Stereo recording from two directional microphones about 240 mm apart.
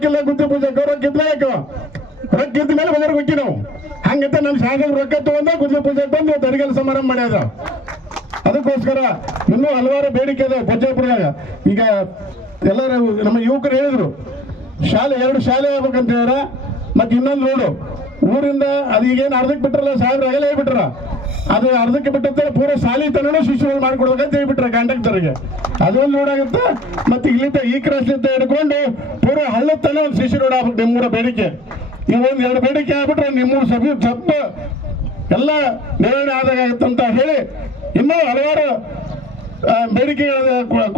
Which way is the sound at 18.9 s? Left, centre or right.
Right.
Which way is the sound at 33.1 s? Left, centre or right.
Right.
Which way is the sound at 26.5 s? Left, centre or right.
Right.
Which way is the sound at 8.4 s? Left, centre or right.
Right.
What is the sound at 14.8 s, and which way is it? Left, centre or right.
Speech, right.